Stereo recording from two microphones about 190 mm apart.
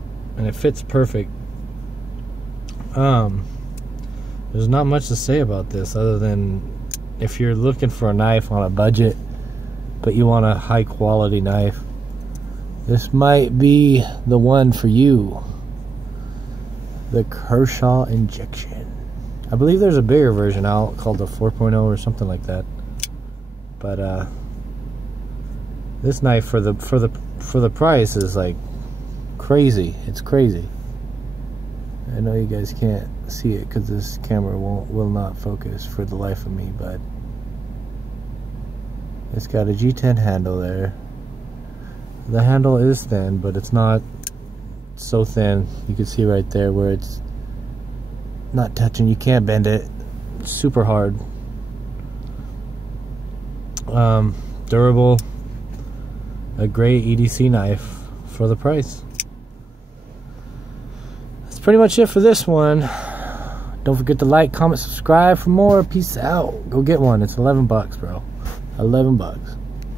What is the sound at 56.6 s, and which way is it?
Speech, 10° right (ahead or behind).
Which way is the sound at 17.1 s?
15° right (ahead or behind).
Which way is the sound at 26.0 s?
10° right (ahead or behind).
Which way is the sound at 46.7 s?
20° right (ahead or behind).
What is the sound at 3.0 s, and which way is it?
Speech, 5° right (ahead or behind).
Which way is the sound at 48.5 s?
20° right (ahead or behind).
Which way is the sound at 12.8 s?
15° right (ahead or behind).